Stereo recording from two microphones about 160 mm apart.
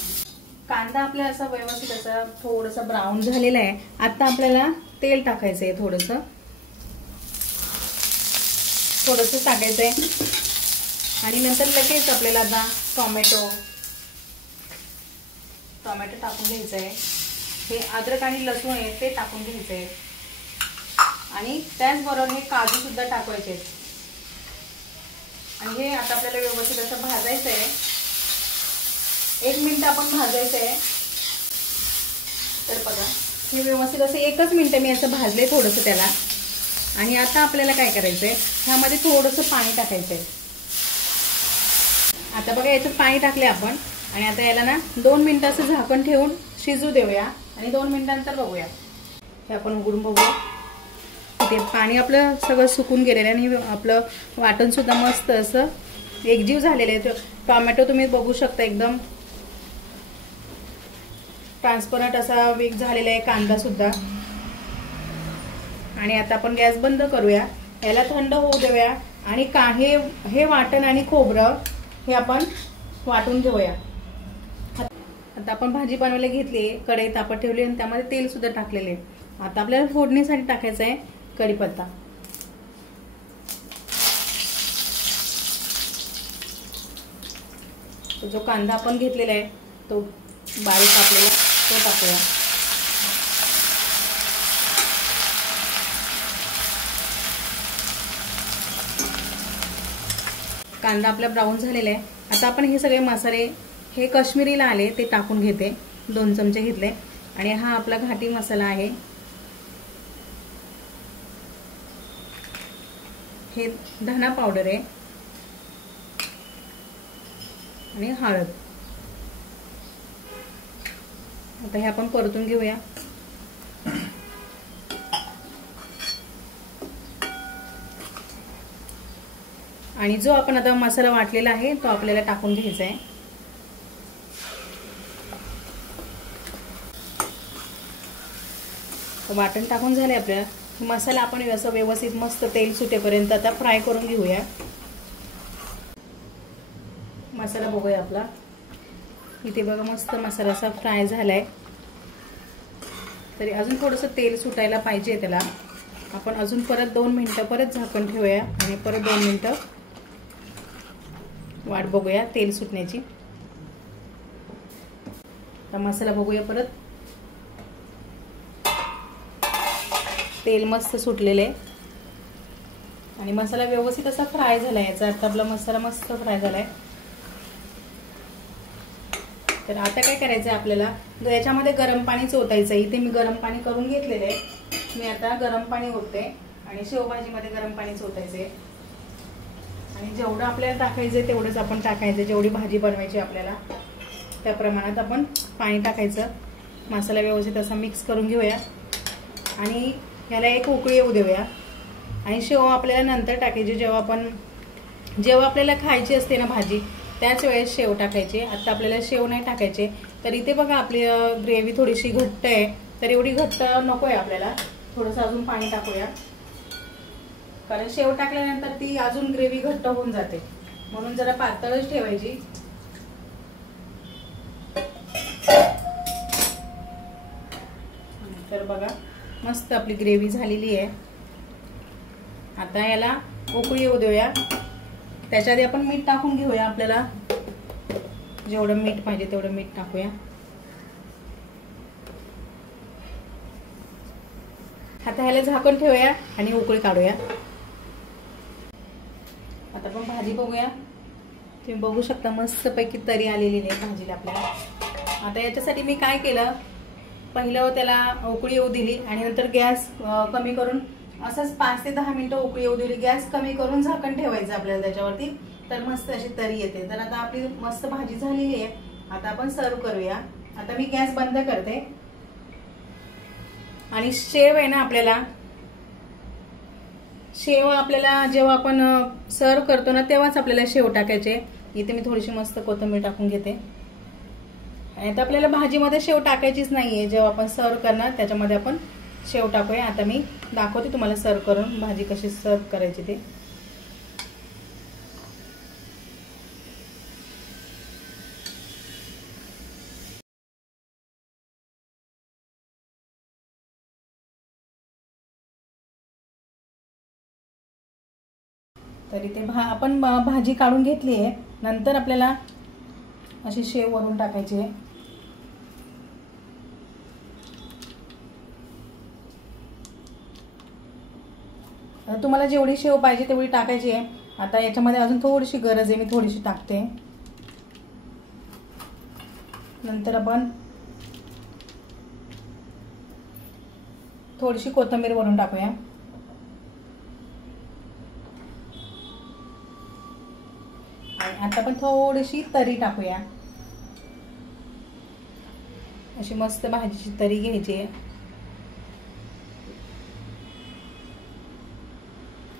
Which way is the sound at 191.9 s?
55° left (ahead or behind).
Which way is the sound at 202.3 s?
55° left (ahead or behind).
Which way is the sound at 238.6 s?
60° left (ahead or behind).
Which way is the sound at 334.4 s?
40° left (ahead or behind).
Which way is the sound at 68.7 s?
60° left (ahead or behind).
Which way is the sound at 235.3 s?
60° left (ahead or behind).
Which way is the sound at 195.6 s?
55° left (ahead or behind).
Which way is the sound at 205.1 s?
55° left (ahead or behind).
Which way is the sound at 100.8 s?
65° left (ahead or behind).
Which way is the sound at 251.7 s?
45° left (ahead or behind).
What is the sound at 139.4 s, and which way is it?
Speech, 50° left (ahead or behind).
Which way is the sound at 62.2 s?
60° left (ahead or behind).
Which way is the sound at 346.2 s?
50° left (ahead or behind).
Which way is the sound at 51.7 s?
75° left (ahead or behind).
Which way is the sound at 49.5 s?
60° left (ahead or behind).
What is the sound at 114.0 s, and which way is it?
A woman's voice, 70° left (ahead or behind).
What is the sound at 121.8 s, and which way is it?
A woman's voice, 65° left (ahead or behind).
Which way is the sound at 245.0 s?
55° left (ahead or behind).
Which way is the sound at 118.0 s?
70° left (ahead or behind).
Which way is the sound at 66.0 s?
70° left (ahead or behind).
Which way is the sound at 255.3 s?
50° left (ahead or behind).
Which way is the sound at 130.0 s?
60° left (ahead or behind).